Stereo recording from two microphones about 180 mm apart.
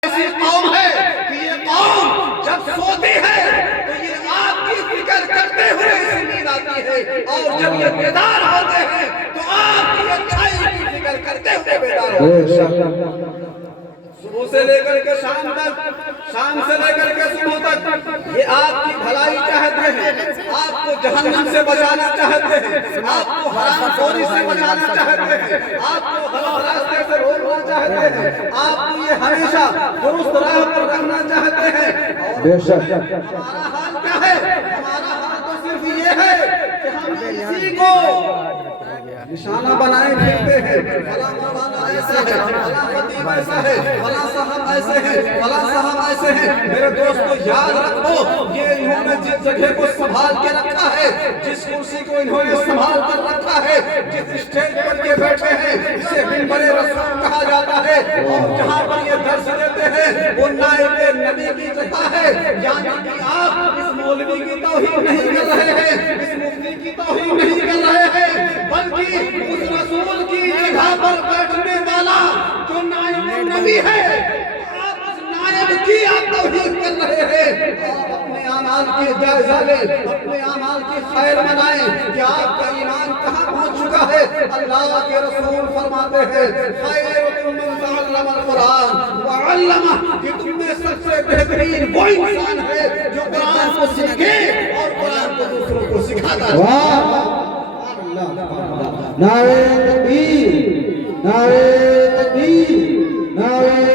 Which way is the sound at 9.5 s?
15° left (ahead or behind).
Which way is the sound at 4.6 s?
15° left (ahead or behind).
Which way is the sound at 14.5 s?
20° left (ahead or behind).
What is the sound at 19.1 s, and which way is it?
Speech, 20° left (ahead or behind).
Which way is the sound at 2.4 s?
15° left (ahead or behind).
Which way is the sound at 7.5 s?
15° left (ahead or behind).